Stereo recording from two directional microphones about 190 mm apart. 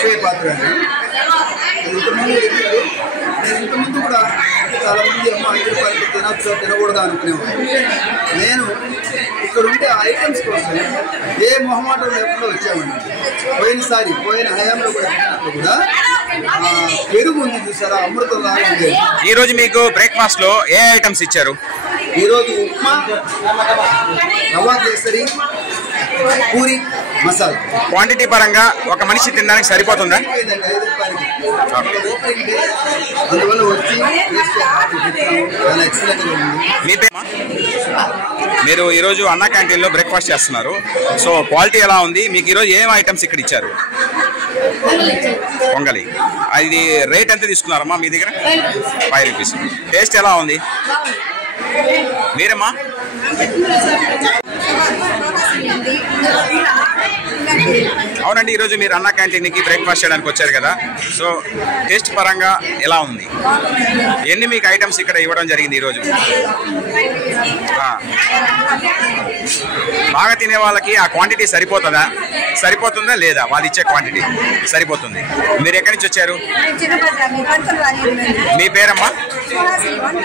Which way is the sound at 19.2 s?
10° left (ahead or behind).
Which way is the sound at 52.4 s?
5° left (ahead or behind).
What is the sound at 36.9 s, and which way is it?
Speech, 15° left (ahead or behind).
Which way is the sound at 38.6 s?
30° left (ahead or behind).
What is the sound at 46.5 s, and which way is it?
Speech, 30° left (ahead or behind).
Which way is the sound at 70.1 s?
5° left (ahead or behind).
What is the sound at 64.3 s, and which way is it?
A man's voice, 10° left (ahead or behind).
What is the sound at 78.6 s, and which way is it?
A man's voice, 5° left (ahead or behind).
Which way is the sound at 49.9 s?
25° left (ahead or behind).